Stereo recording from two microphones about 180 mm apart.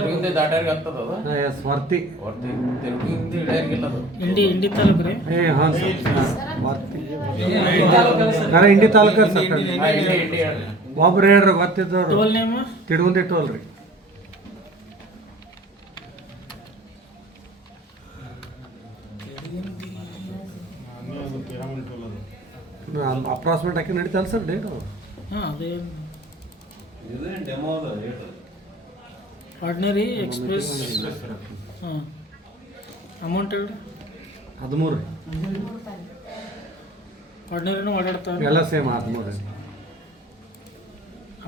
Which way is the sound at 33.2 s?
60° left (ahead or behind).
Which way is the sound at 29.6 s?
65° left (ahead or behind).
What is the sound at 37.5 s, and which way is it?
Speech, 60° left (ahead or behind).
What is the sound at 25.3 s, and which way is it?
Speech, 65° left (ahead or behind).